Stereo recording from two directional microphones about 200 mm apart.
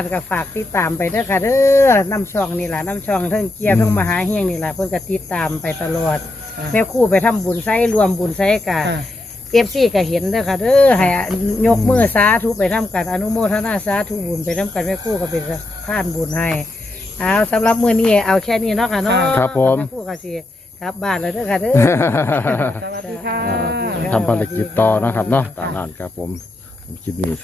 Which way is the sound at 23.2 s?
50° right (ahead or behind).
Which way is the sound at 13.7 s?
5° left (ahead or behind).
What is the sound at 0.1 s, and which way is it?
Speech, 10° left (ahead or behind).